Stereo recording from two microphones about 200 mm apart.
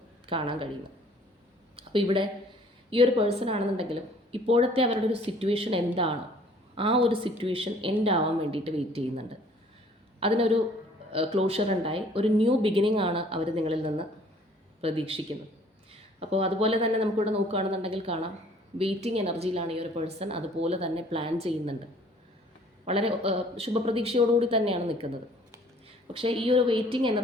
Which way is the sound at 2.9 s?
25° right (ahead or behind).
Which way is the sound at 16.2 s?
30° right (ahead or behind).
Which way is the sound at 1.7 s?
25° right (ahead or behind).